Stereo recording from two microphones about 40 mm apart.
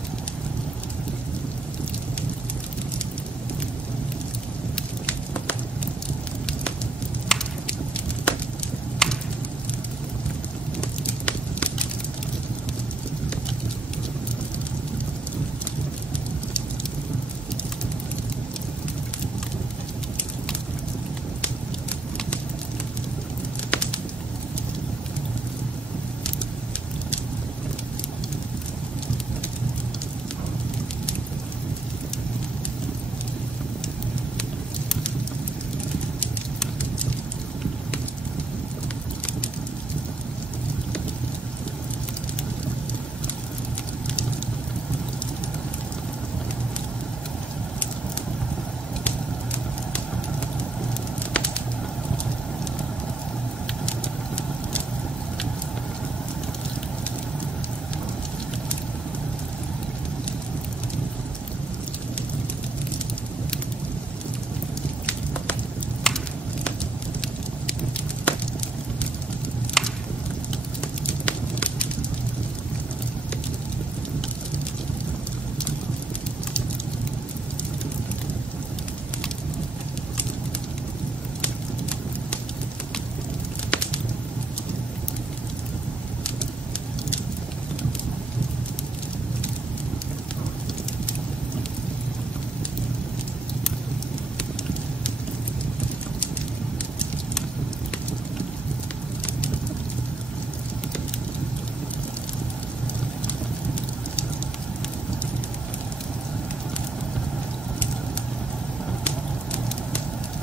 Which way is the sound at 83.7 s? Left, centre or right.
Left.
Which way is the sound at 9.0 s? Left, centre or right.
Centre.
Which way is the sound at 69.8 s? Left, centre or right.
Centre.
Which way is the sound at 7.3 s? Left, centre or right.
Centre.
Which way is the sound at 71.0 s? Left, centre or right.
Left.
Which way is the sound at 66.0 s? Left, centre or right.
Centre.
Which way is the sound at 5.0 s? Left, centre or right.
Left.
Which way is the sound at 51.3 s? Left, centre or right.
Left.